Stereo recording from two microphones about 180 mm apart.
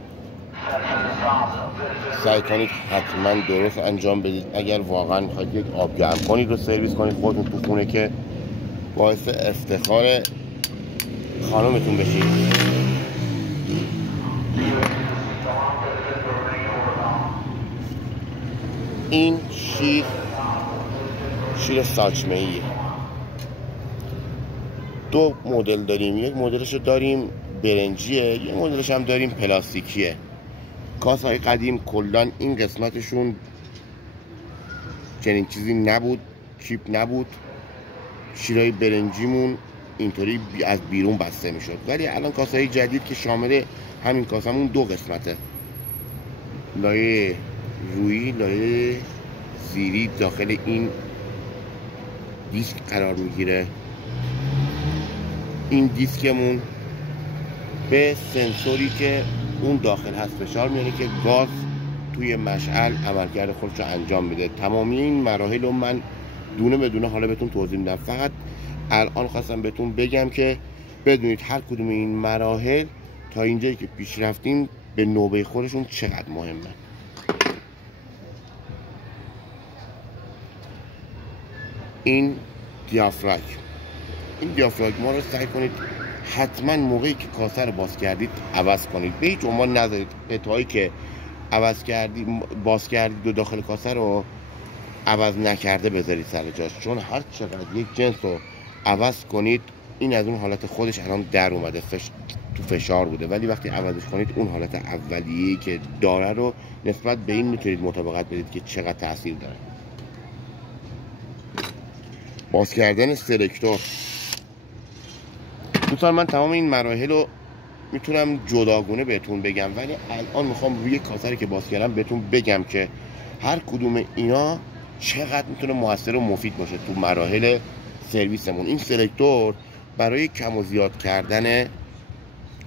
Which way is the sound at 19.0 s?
35° left (ahead or behind).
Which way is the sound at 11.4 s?
35° left (ahead or behind).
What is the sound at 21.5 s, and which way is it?
Speech, 40° left (ahead or behind).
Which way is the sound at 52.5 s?
65° left (ahead or behind).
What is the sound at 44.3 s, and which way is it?
Speech, 50° left (ahead or behind).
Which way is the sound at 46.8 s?
60° left (ahead or behind).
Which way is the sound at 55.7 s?
60° left (ahead or behind).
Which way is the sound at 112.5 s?
55° left (ahead or behind).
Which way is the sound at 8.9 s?
45° left (ahead or behind).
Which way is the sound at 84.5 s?
70° left (ahead or behind).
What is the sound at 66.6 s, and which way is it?
Speech, 40° left (ahead or behind).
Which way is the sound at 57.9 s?
45° left (ahead or behind).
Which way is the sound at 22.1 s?
40° left (ahead or behind).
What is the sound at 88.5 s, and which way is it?
Speech, 50° left (ahead or behind).